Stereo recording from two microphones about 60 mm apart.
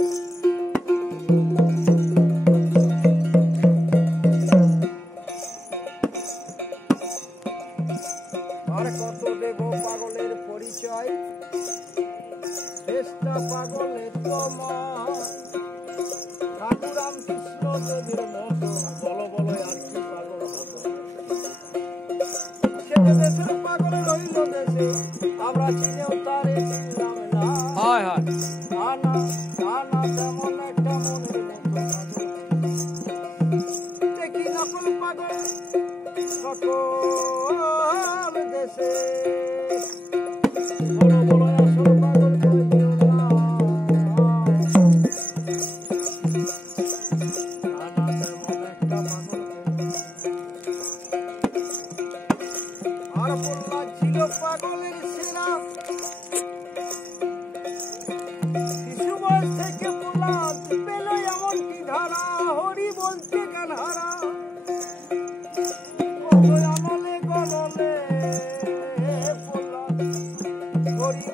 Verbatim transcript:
আর কত দেব পাগলের পরিচয়, চেষ্টা পাগলের তোমার সাধু রামকৃষ্ণ দেবীর মতো বলো বলো আর কি পাগল হতো। সে দেশের পাগল রইল দেশে, আমরা চিনেও তারে চিনলাম না। হয় হয় আনা আনা তেমন একটা মনের মতো দেখি নকল পাগল সকল দেশে, বলো বলো আসল পাগল কইও না। আনা তেমন একটা পাগল আর প্রহ্লাদ ছিল পাগলের সেরা, শিশু বয়স থেকে প্রহ্লাদ পেল এমন কি ধারা, হরি বলতে কানহারা আমলে গললে প্রহ্লাদ হরি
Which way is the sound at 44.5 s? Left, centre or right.
Left.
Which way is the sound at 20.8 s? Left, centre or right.
Left.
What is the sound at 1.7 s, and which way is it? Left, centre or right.
Music, left.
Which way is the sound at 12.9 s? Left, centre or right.
Left.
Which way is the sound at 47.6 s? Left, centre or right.
Left.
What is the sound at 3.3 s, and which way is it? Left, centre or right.
Music, centre.